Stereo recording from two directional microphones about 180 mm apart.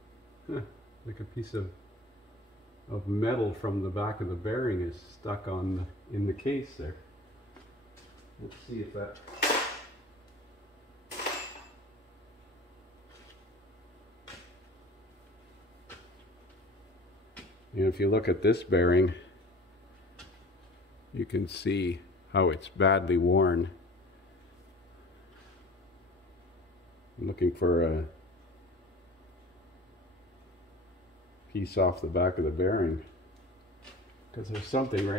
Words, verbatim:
Huh, like a piece of of metal from the back of the bearing is stuck on the, in the case there. Let's see if that and if you look at this bearing, you can see how it's badly worn. I'm looking for a piece off the back of the bearing because there's something right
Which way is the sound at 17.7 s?
60° left (ahead or behind).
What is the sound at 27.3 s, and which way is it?
Speech, 70° left (ahead or behind).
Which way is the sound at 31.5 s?
65° left (ahead or behind).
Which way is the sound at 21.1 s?
70° left (ahead or behind).